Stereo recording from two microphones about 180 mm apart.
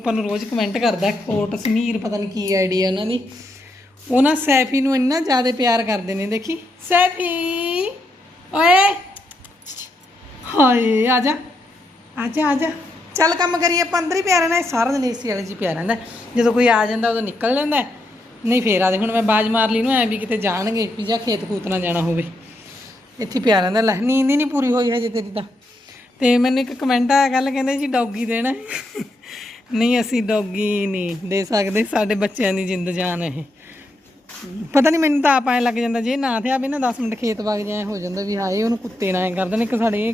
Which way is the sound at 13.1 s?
20° right (ahead or behind).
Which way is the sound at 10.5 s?
10° right (ahead or behind).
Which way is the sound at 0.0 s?
Centre (ahead or behind).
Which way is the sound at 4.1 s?
10° right (ahead or behind).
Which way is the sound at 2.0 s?
20° right (ahead or behind).